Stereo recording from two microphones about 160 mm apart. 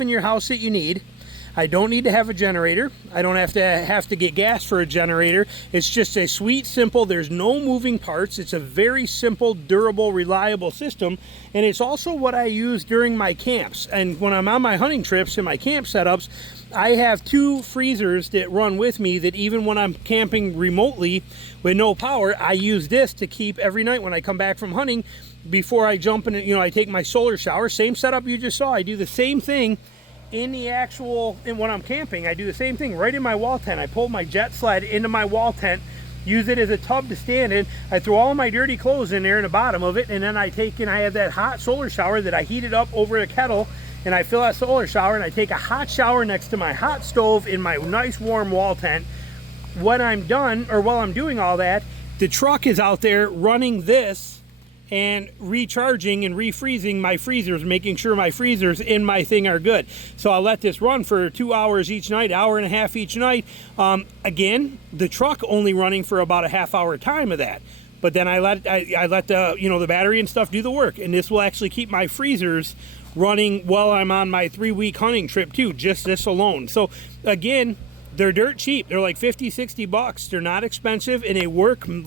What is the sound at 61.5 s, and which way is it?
Speech, 45° right (ahead or behind).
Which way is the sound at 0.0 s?
25° right (ahead or behind).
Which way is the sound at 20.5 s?
40° right (ahead or behind).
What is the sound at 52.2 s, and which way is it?
Speech, 90° right.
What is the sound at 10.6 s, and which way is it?
Speech, 45° right (ahead or behind).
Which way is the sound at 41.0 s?
20° right (ahead or behind).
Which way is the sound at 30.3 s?
25° right (ahead or behind).